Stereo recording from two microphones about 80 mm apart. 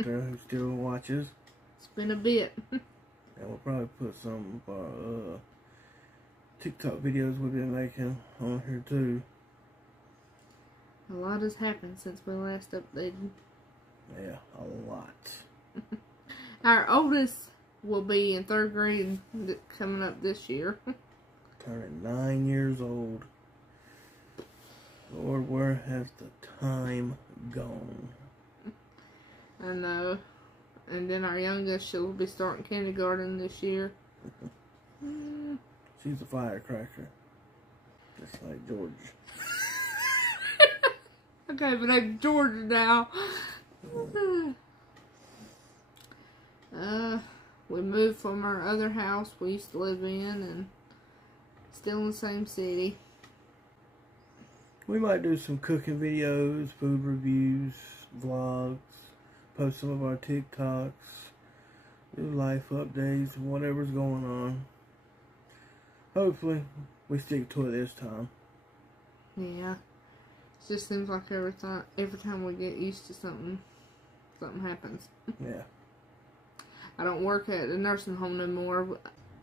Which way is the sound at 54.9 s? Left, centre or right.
Right.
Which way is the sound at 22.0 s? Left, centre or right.
Right.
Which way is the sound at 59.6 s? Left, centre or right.
Right.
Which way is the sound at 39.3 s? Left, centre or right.
Left.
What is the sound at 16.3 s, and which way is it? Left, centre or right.
A woman's voice, left.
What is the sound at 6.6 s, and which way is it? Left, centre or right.
Speech, right.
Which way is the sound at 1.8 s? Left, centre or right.
Left.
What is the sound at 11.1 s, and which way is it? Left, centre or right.
Speech, left.